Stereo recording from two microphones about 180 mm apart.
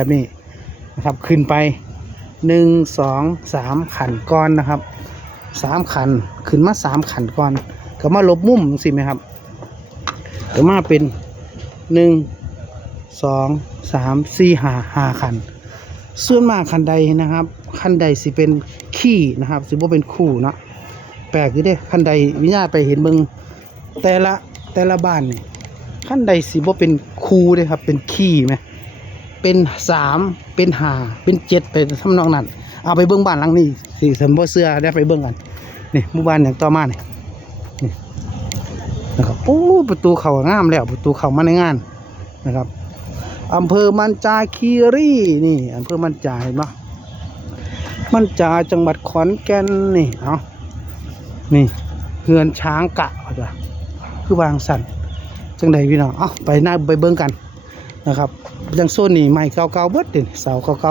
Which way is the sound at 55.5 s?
5° right (ahead or behind).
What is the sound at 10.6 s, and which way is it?
Speech, 5° right (ahead or behind).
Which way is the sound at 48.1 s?
5° right (ahead or behind).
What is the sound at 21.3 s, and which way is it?
Speech, 45° right (ahead or behind).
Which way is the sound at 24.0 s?
35° right (ahead or behind).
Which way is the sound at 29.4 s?
35° left (ahead or behind).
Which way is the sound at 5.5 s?
30° right (ahead or behind).